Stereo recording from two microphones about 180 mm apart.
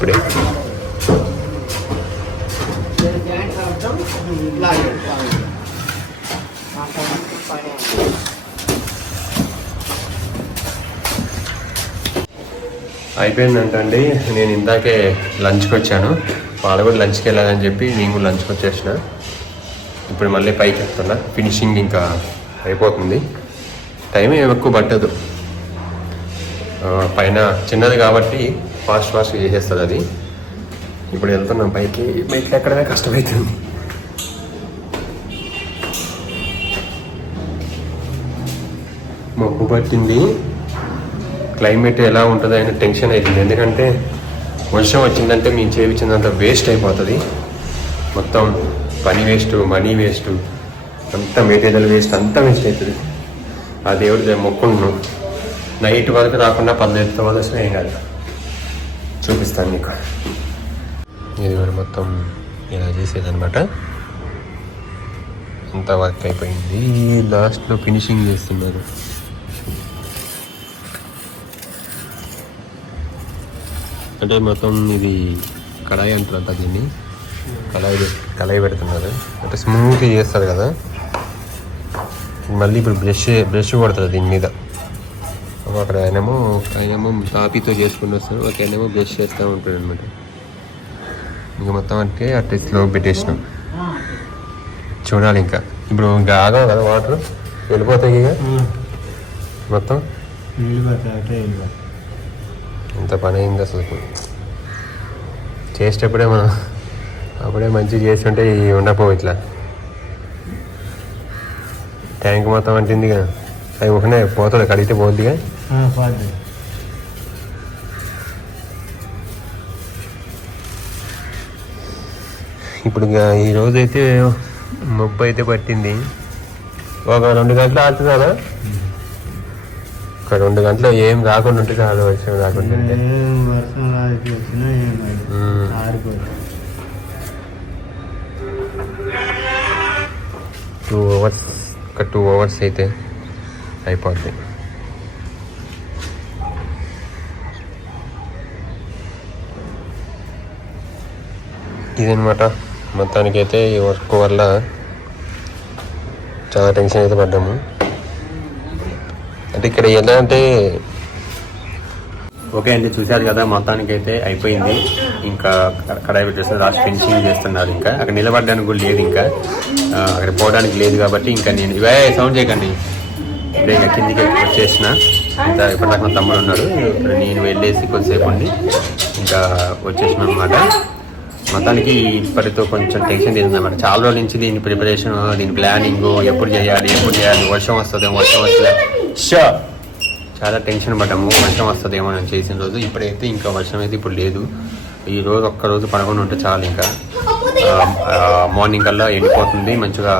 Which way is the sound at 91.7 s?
Centre (ahead or behind).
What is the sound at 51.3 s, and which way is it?
A man's voice, 15° left (ahead or behind).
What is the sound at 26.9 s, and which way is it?
A man's voice, 5° left (ahead or behind).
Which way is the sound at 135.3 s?
5° left (ahead or behind).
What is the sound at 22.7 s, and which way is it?
A man's voice, 10° left (ahead or behind).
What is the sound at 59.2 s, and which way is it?
A man's voice, 15° left (ahead or behind).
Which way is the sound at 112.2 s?
10° right (ahead or behind).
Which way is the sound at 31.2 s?
10° left (ahead or behind).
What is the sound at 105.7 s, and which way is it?
A man's voice, centre (ahead or behind).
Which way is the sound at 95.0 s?
Centre (ahead or behind).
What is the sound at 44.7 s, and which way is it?
Speech, 5° left (ahead or behind).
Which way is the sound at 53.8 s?
10° left (ahead or behind).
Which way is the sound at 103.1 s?
Centre (ahead or behind).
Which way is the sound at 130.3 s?
5° right (ahead or behind).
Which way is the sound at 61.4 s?
Centre (ahead or behind).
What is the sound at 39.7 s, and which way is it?
Speech, 20° left (ahead or behind).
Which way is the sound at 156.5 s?
Centre (ahead or behind).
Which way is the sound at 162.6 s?
10° left (ahead or behind).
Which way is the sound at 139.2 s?
30° right (ahead or behind).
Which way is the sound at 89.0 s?
30° left (ahead or behind).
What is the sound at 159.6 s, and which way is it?
Speech, 5° right (ahead or behind).